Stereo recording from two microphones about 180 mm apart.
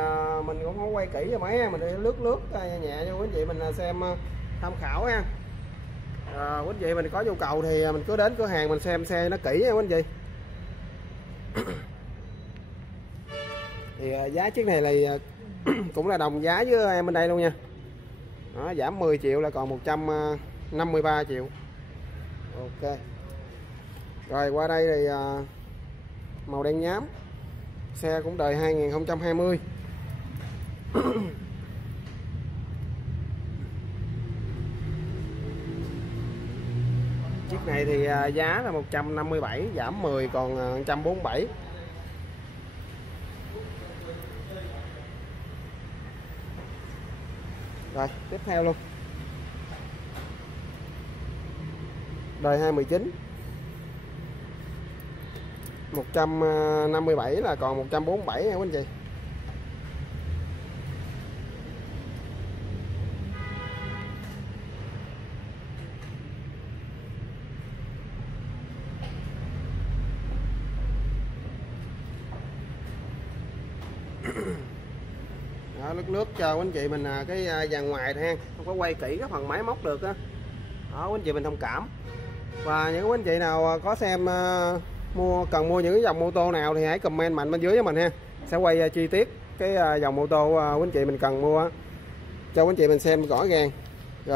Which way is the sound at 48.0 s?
20° left (ahead or behind).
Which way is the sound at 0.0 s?
10° left (ahead or behind).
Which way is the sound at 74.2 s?
Centre (ahead or behind).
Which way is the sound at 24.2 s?
10° left (ahead or behind).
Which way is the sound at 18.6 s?
5° left (ahead or behind).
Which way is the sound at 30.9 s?
5° right (ahead or behind).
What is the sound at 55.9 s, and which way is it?
Speech, 15° left (ahead or behind).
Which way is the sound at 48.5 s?
35° left (ahead or behind).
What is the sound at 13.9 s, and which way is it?
Speech, 35° left (ahead or behind).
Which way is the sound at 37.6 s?
Centre (ahead or behind).